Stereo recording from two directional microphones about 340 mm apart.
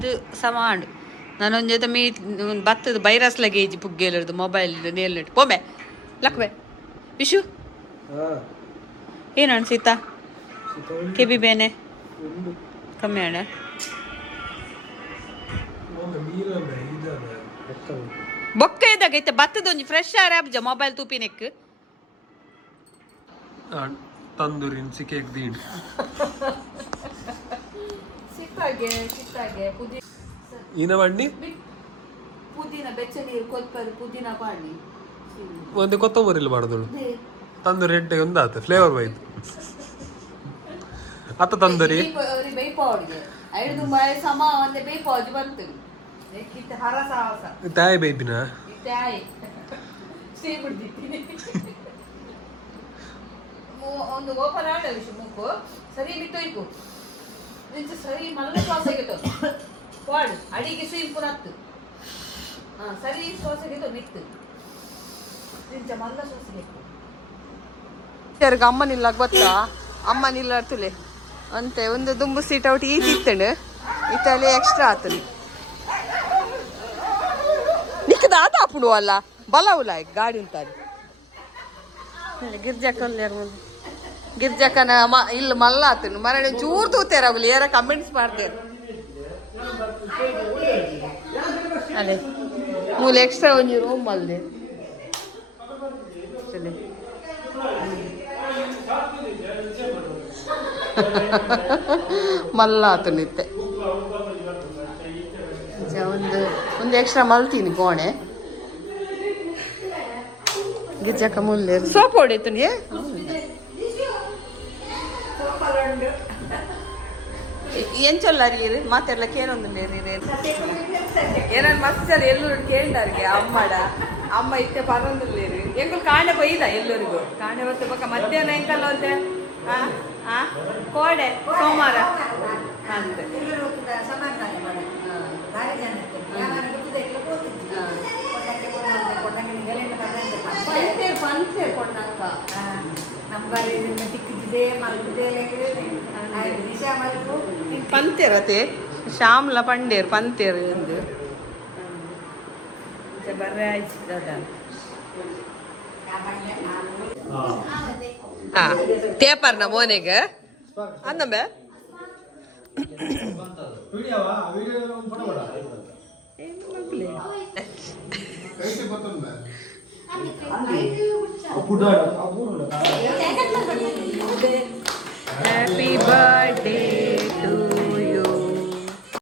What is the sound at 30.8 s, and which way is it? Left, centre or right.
A man's voice, centre.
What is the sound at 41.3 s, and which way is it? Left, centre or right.
A man's voice, centre.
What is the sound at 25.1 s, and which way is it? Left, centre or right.
A man's voice, centre.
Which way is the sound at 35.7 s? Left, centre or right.
Centre.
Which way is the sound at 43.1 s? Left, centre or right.
Centre.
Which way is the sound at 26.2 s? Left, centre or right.
Centre.